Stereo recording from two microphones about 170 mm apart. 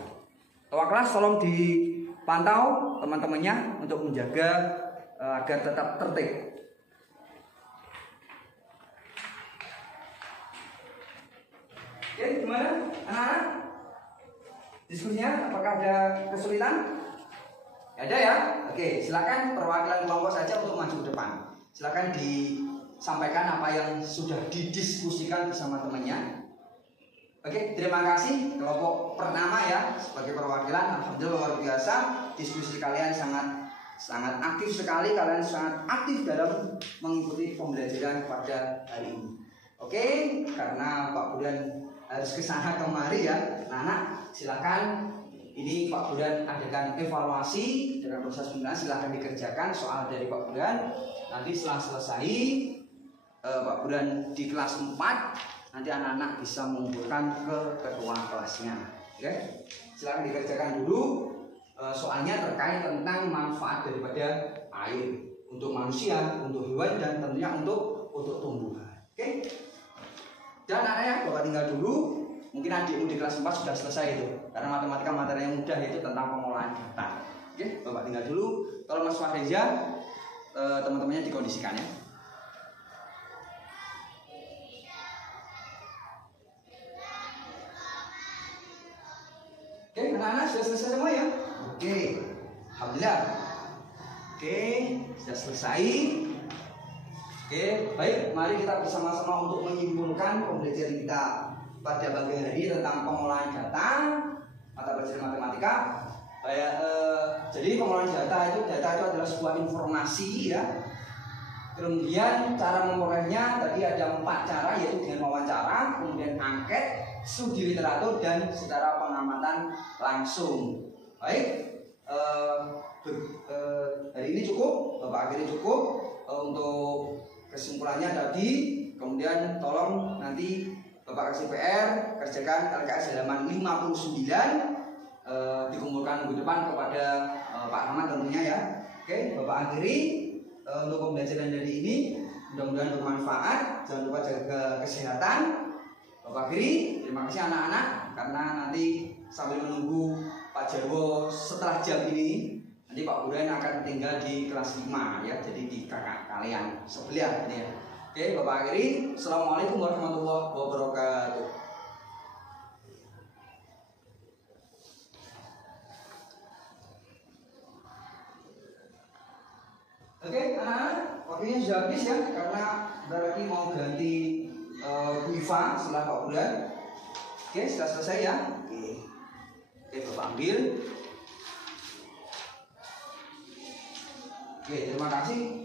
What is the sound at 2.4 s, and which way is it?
A woman's voice, centre (ahead or behind).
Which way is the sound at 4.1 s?
15° left (ahead or behind).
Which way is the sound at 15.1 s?
Centre (ahead or behind).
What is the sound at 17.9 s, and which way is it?
A woman's voice, centre (ahead or behind).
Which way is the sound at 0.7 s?
5° left (ahead or behind).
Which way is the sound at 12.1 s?
Centre (ahead or behind).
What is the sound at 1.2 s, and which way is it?
Speech, 20° left (ahead or behind).